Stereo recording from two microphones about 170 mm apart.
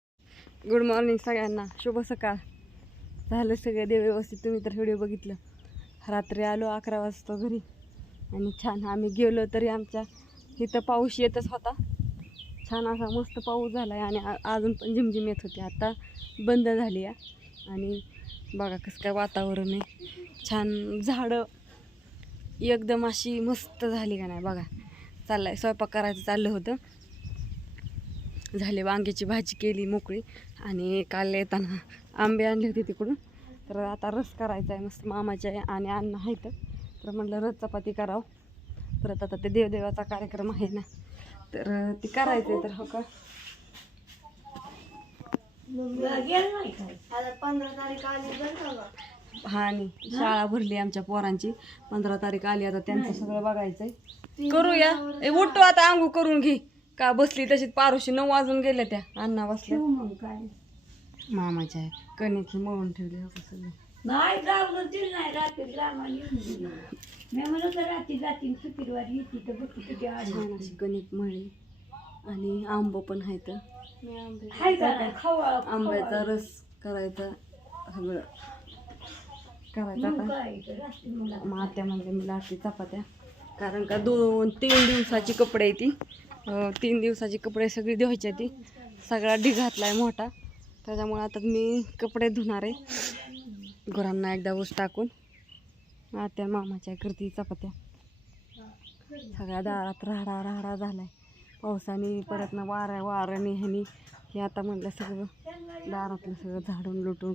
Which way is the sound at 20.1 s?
Centre (ahead or behind).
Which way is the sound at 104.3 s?
5° right (ahead or behind).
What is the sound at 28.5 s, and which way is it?
Speech, centre (ahead or behind).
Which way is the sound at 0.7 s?
Centre (ahead or behind).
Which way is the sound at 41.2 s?
5° left (ahead or behind).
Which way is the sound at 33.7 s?
Centre (ahead or behind).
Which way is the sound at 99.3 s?
10° left (ahead or behind).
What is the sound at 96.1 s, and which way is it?
Speech, 5° right (ahead or behind).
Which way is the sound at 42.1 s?
5° left (ahead or behind).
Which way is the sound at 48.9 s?
Centre (ahead or behind).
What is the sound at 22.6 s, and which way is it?
Speech, centre (ahead or behind).